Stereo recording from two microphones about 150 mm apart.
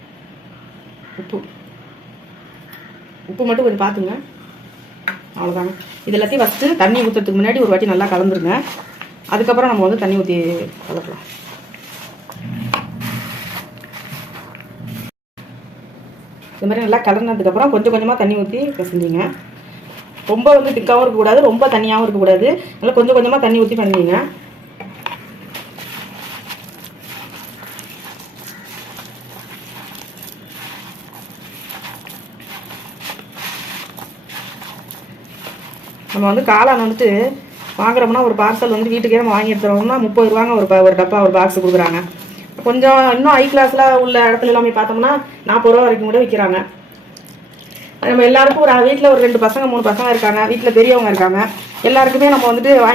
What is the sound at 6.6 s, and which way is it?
Speech, 10° right (ahead or behind).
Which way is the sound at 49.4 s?
10° right (ahead or behind).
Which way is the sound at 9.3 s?
10° right (ahead or behind).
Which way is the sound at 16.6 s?
45° right (ahead or behind).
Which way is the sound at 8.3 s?
15° left (ahead or behind).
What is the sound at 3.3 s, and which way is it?
A woman's voice, 35° right (ahead or behind).